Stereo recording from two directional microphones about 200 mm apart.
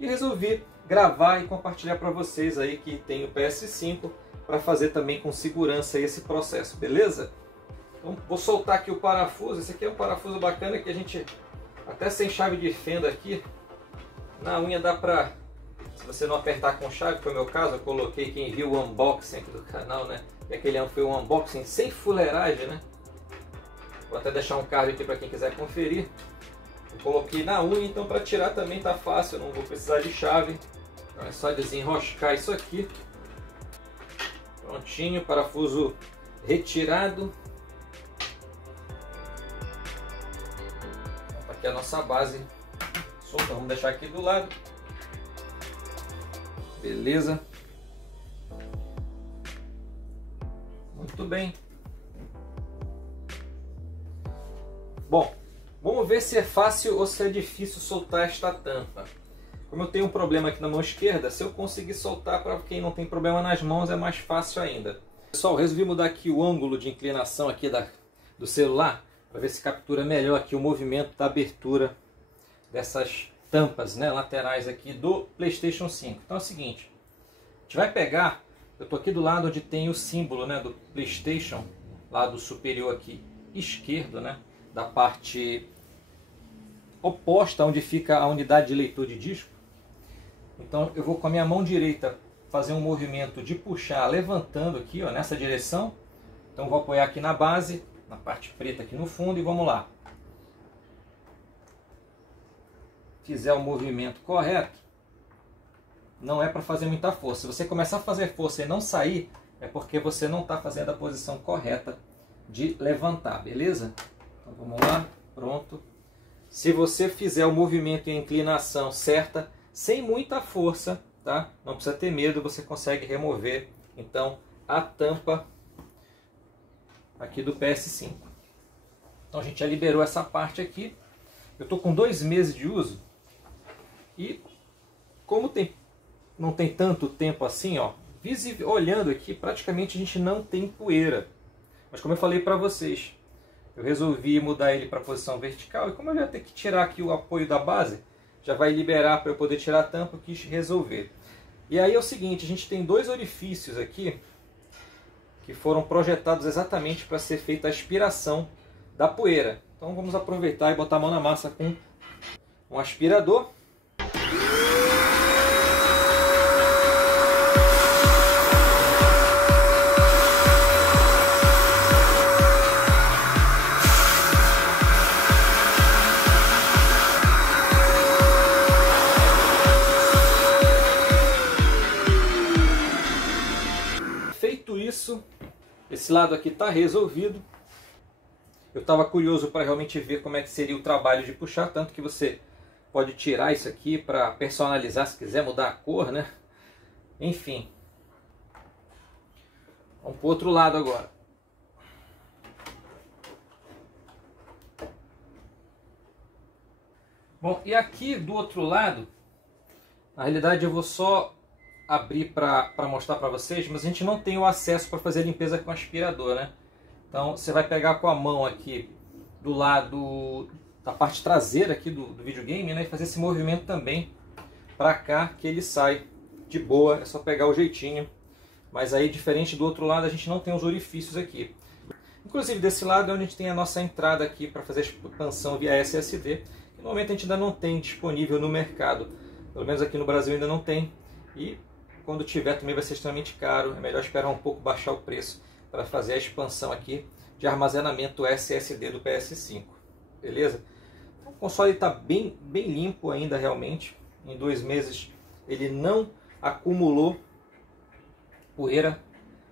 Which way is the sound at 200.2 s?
15° left (ahead or behind).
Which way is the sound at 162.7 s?
20° left (ahead or behind).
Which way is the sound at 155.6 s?
20° left (ahead or behind).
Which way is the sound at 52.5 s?
Centre (ahead or behind).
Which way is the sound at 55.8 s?
15° left (ahead or behind).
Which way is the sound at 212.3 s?
15° left (ahead or behind).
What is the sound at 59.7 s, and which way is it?
Speech, 10° left (ahead or behind).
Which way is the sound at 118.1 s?
20° left (ahead or behind).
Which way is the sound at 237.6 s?
20° left (ahead or behind).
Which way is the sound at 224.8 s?
15° left (ahead or behind).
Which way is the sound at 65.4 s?
25° left (ahead or behind).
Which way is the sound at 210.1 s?
15° left (ahead or behind).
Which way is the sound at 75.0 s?
15° left (ahead or behind).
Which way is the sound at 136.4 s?
15° left (ahead or behind).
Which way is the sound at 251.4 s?
20° left (ahead or behind).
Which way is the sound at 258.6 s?
15° left (ahead or behind).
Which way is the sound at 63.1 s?
10° left (ahead or behind).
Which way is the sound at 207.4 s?
10° left (ahead or behind).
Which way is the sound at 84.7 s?
20° left (ahead or behind).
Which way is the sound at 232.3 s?
15° left (ahead or behind).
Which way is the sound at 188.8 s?
15° left (ahead or behind).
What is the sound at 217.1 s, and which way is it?
Speech, 15° left (ahead or behind).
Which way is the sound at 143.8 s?
10° left (ahead or behind).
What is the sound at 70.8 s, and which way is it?
Speech, 15° left (ahead or behind).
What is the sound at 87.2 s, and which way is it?
Speech, 20° left (ahead or behind).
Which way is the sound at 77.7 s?
15° left (ahead or behind).